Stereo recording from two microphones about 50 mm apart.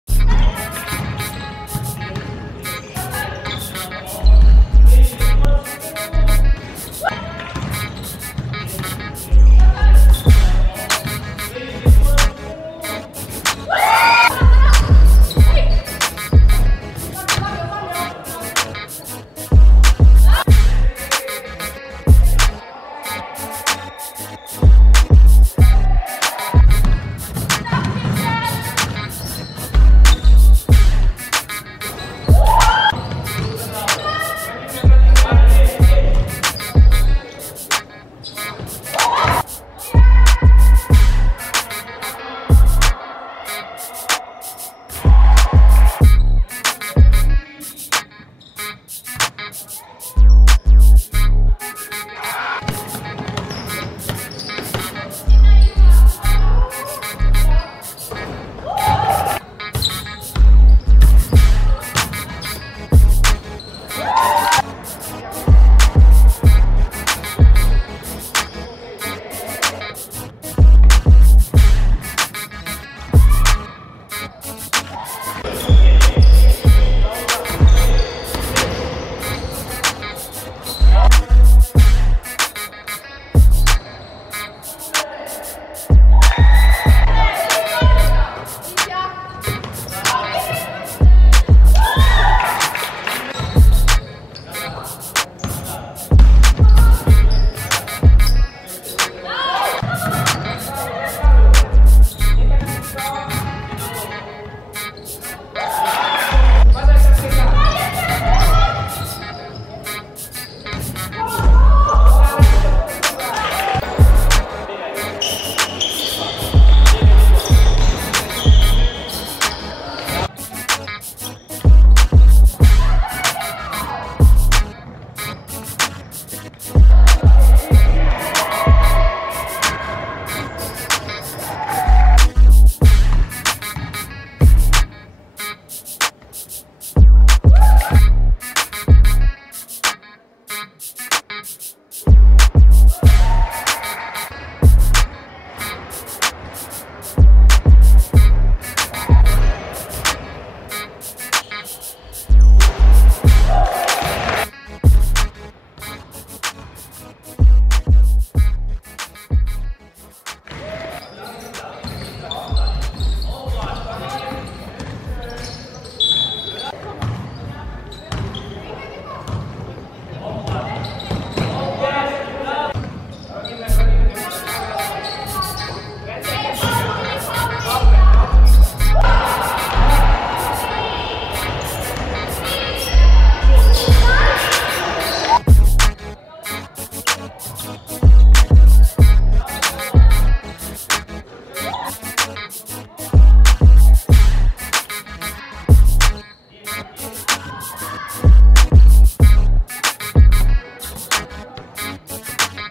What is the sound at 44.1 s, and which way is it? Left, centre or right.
Music, centre.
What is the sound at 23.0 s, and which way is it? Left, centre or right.
Music, centre.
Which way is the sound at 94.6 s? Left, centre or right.
Centre.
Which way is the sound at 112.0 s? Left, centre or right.
Centre.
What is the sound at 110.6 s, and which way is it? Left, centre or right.
Music, centre.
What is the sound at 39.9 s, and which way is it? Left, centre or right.
Music, centre.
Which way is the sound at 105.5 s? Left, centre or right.
Centre.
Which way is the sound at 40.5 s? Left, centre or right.
Centre.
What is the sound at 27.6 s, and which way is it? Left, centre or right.
Music, centre.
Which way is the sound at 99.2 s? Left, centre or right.
Centre.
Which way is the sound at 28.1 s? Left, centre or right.
Centre.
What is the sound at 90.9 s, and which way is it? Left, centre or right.
Music, centre.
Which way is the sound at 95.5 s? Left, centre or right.
Centre.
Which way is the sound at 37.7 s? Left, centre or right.
Centre.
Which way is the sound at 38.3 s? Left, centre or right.
Centre.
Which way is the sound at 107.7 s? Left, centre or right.
Centre.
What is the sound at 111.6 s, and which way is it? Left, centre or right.
Music, left.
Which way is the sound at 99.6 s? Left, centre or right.
Centre.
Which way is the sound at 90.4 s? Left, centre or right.
Centre.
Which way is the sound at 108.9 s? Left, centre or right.
Centre.